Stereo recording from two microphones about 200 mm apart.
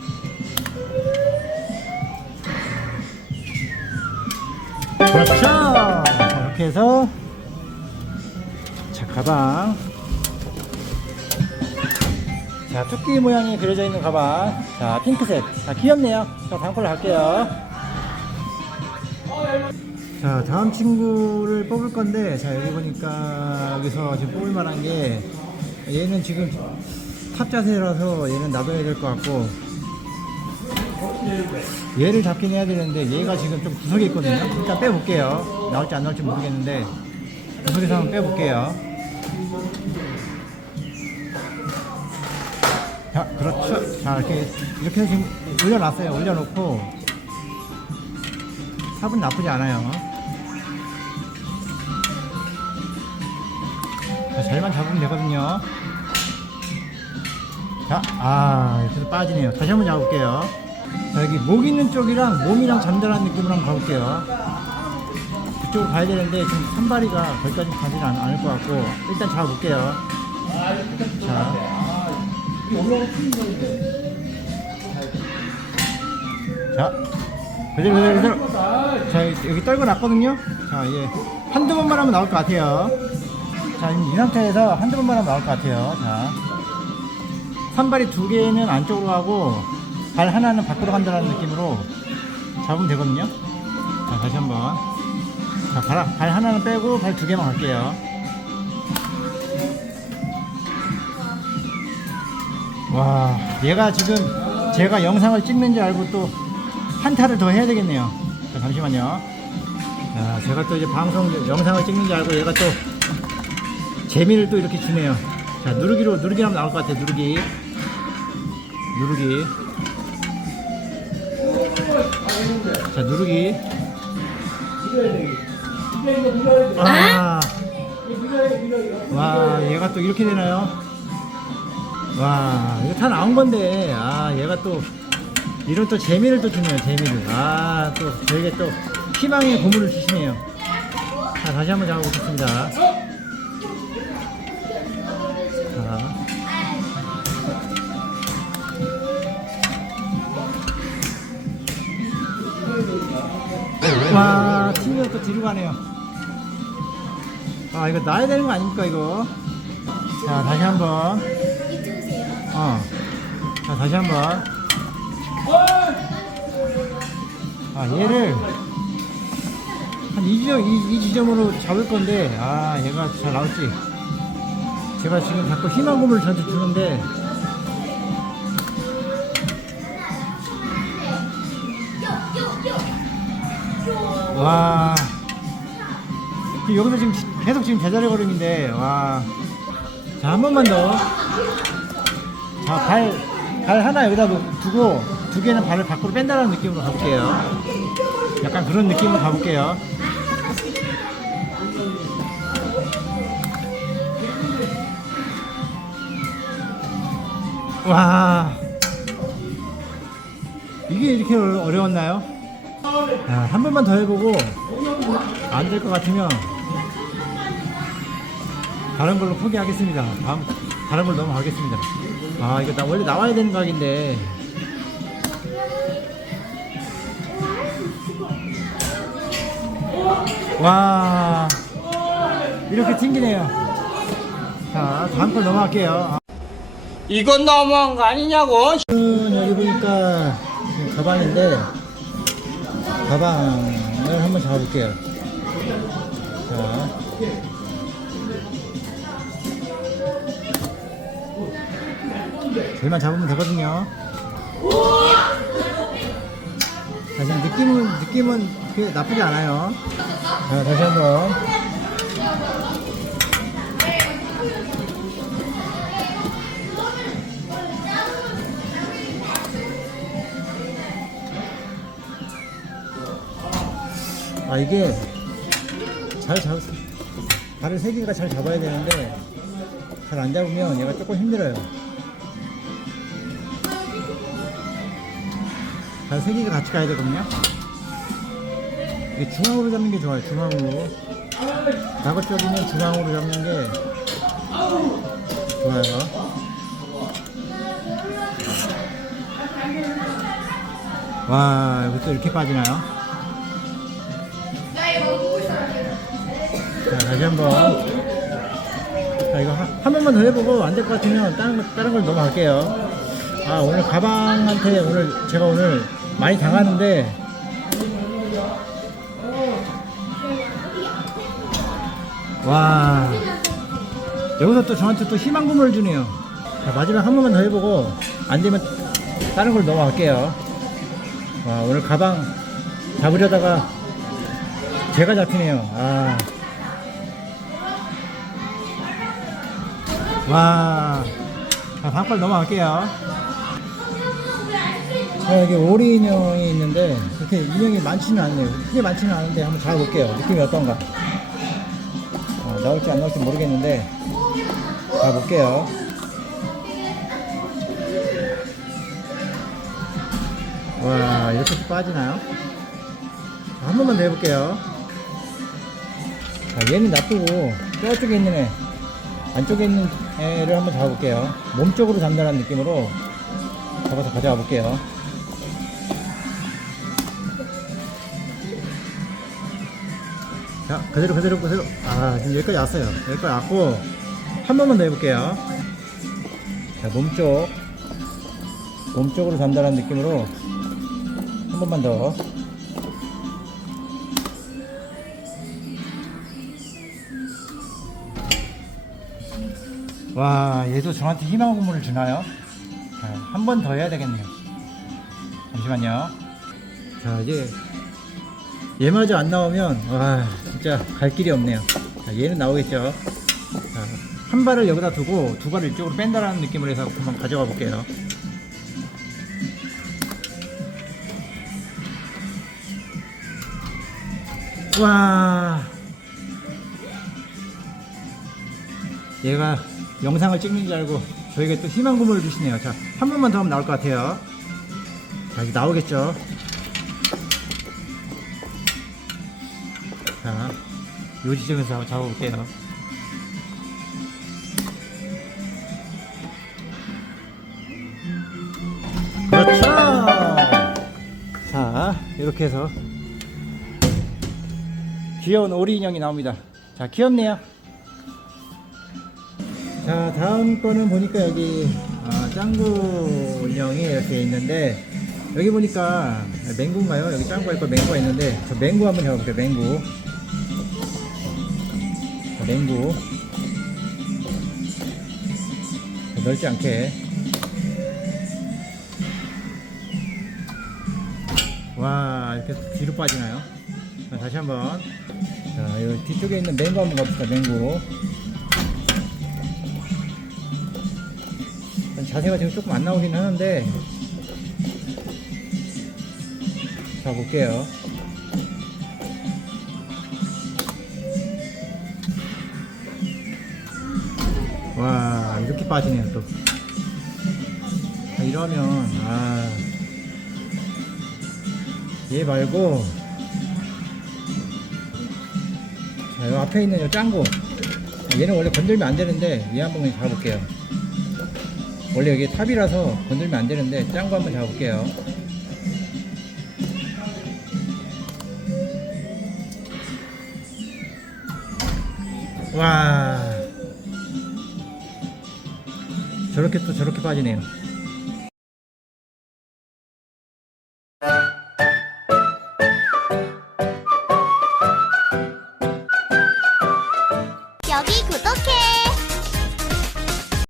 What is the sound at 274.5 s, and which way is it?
Speech, 15° right (ahead or behind).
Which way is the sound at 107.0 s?
5° right (ahead or behind).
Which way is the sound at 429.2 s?
10° right (ahead or behind).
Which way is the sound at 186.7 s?
5° right (ahead or behind).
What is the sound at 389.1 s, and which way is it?
Speech, 10° right (ahead or behind).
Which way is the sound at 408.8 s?
10° right (ahead or behind).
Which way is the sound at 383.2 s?
10° right (ahead or behind).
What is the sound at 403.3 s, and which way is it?
Speech, 5° right (ahead or behind).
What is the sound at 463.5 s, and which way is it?
Speech, 10° right (ahead or behind).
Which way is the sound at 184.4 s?
5° right (ahead or behind).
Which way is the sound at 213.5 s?
15° right (ahead or behind).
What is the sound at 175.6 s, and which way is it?
Speech, 10° right (ahead or behind).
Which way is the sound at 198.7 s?
5° right (ahead or behind).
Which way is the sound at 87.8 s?
5° right (ahead or behind).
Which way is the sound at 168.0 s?
10° right (ahead or behind).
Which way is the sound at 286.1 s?
15° right (ahead or behind).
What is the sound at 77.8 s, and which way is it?
Speech, 5° right (ahead or behind).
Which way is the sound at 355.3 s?
15° right (ahead or behind).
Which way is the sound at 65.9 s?
10° right (ahead or behind).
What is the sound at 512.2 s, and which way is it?
Speech, 10° right (ahead or behind).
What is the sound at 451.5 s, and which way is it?
Music, 15° left (ahead or behind).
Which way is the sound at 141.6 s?
10° right (ahead or behind).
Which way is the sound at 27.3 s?
10° right (ahead or behind).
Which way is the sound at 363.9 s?
10° right (ahead or behind).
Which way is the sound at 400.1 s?
5° right (ahead or behind).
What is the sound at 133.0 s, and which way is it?
Speech, 5° right (ahead or behind).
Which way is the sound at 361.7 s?
15° right (ahead or behind).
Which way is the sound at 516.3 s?
10° right (ahead or behind).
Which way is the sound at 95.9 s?
5° right (ahead or behind).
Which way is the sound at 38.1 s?
5° right (ahead or behind).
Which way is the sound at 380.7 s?
15° right (ahead or behind).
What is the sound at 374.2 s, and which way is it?
Speech, 15° right (ahead or behind).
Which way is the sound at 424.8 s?
10° right (ahead or behind).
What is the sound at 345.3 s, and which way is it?
Speech, 15° right (ahead or behind).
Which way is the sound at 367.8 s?
10° right (ahead or behind).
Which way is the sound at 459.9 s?
10° right (ahead or behind).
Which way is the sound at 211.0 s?
10° right (ahead or behind).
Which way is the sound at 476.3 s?
10° right (ahead or behind).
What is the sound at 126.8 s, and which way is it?
Speech, centre (ahead or behind).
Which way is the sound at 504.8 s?
10° right (ahead or behind).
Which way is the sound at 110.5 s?
5° right (ahead or behind).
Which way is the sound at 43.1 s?
10° right (ahead or behind).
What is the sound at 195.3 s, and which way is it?
Speech, centre (ahead or behind).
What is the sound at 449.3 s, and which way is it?
Music, 10° right (ahead or behind).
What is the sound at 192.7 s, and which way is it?
Speech, 5° right (ahead or behind).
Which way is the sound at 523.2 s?
5° right (ahead or behind).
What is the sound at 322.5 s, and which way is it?
Speech, 10° right (ahead or behind).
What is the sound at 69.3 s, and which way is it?
A man's voice, 10° right (ahead or behind).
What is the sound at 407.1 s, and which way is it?
Speech, 10° right (ahead or behind).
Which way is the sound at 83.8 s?
10° right (ahead or behind).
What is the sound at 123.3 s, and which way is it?
Speech, centre (ahead or behind).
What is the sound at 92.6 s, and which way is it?
Speech, 5° right (ahead or behind).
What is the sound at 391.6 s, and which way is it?
Speech, 15° right (ahead or behind).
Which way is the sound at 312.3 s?
5° right (ahead or behind).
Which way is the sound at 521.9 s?
5° right (ahead or behind).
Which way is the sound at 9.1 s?
10° left (ahead or behind).